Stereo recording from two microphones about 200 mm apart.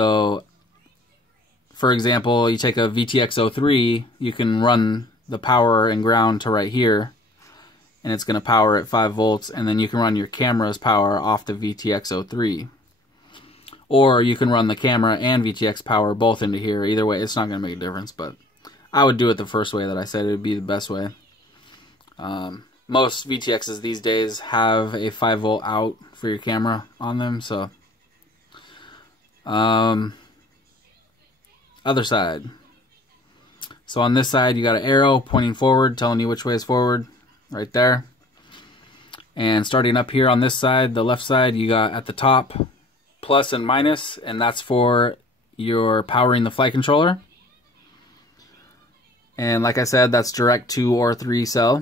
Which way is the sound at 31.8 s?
20° left (ahead or behind).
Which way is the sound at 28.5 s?
25° left (ahead or behind).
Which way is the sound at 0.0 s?
20° left (ahead or behind).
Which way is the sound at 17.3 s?
20° left (ahead or behind).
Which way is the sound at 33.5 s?
25° left (ahead or behind).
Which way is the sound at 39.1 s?
25° left (ahead or behind).